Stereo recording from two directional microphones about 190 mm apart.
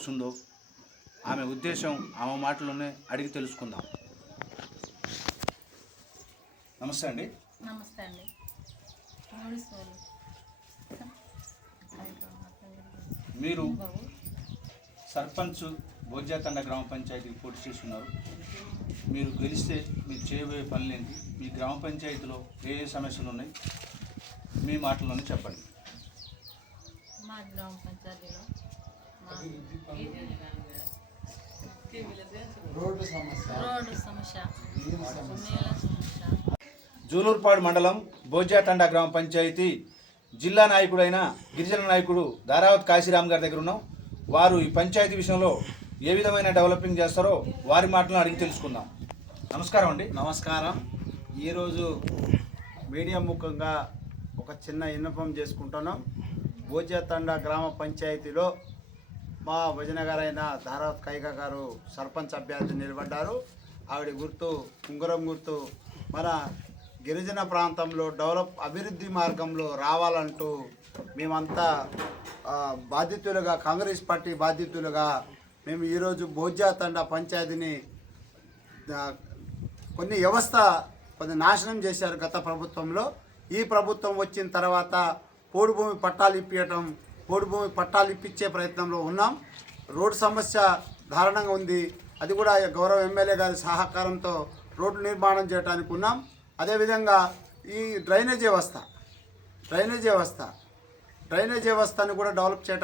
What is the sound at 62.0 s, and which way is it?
A man's voice, 5° right (ahead or behind).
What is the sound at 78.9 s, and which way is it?
A man's voice, 10° right (ahead or behind).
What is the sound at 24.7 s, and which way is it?
Speech, 10° left (ahead or behind).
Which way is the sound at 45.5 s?
Centre (ahead or behind).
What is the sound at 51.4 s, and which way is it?
A man's voice, centre (ahead or behind).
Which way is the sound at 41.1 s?
25° left (ahead or behind).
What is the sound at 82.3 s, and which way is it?
A man's voice, 10° right (ahead or behind).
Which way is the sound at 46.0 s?
25° left (ahead or behind).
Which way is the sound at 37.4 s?
25° left (ahead or behind).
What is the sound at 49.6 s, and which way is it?
Speech, 30° left (ahead or behind).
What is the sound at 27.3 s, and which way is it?
Speech, 10° right (ahead or behind).